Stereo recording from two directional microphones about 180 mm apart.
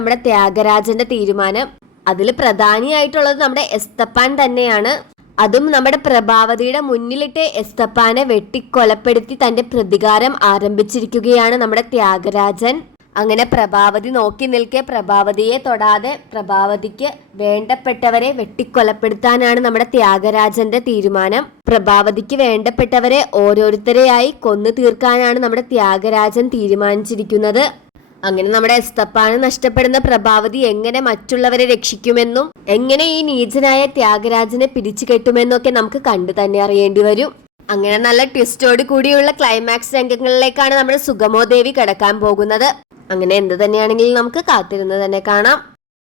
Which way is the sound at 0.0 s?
35° left (ahead or behind).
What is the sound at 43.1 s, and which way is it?
A woman's voice, 35° left (ahead or behind).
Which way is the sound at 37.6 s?
40° left (ahead or behind).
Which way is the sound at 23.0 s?
35° left (ahead or behind).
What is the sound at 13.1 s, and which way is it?
A woman's voice, 45° left (ahead or behind).